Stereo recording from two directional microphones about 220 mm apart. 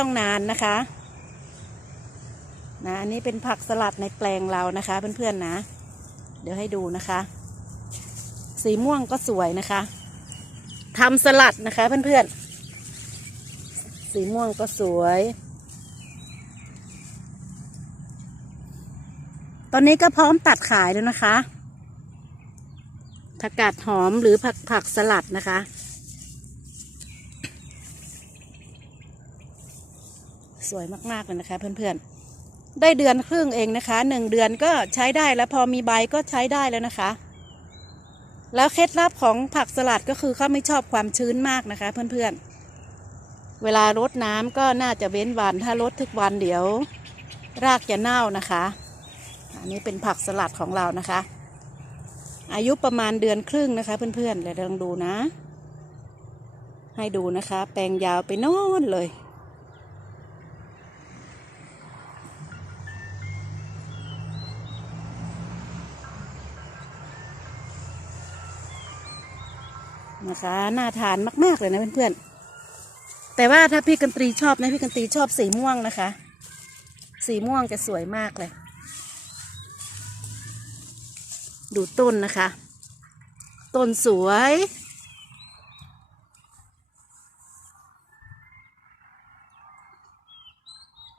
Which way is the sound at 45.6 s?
Centre (ahead or behind).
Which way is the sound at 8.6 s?
5° right (ahead or behind).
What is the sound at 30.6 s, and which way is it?
A woman's voice, centre (ahead or behind).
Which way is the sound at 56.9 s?
5° left (ahead or behind).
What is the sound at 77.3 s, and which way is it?
A woman's voice, 5° left (ahead or behind).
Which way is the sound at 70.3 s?
10° left (ahead or behind).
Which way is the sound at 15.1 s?
5° right (ahead or behind).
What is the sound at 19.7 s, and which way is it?
Speech, 10° left (ahead or behind).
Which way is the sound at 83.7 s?
Centre (ahead or behind).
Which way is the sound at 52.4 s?
Centre (ahead or behind).